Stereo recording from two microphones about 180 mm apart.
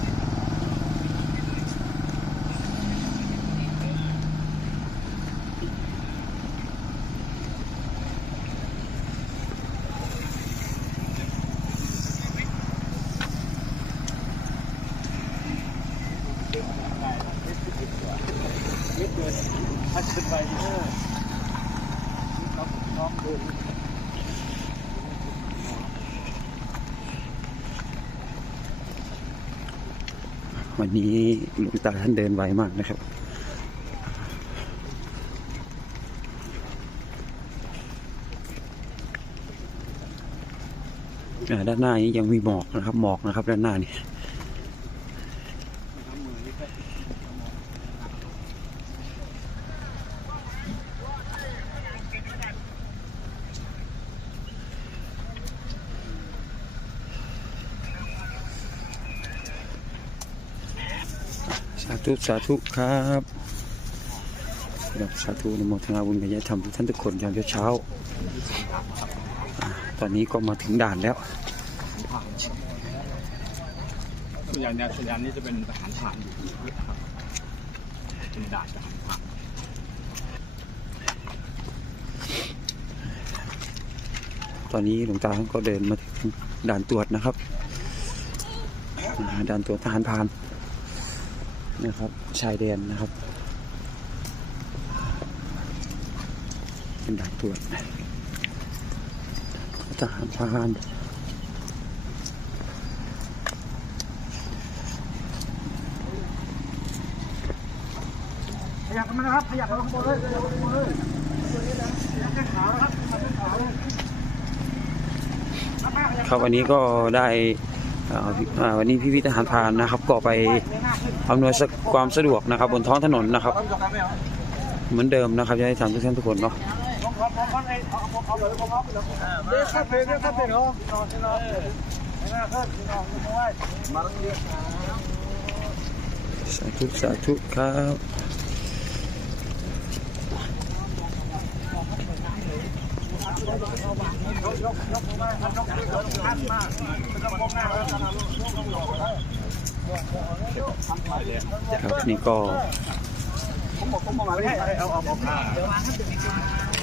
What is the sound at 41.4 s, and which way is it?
Speech, centre (ahead or behind).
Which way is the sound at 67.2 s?
5° right (ahead or behind).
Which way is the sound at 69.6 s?
5° right (ahead or behind).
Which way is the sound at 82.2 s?
Centre (ahead or behind).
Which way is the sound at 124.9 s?
5° right (ahead or behind).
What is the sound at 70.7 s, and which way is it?
Speech, 10° right (ahead or behind).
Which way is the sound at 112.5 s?
40° left (ahead or behind).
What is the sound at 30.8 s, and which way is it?
Speech, 10° right (ahead or behind).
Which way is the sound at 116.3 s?
10° right (ahead or behind).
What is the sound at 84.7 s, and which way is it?
Speech, 10° right (ahead or behind).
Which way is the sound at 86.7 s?
5° right (ahead or behind).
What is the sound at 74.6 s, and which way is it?
Speech, 35° left (ahead or behind).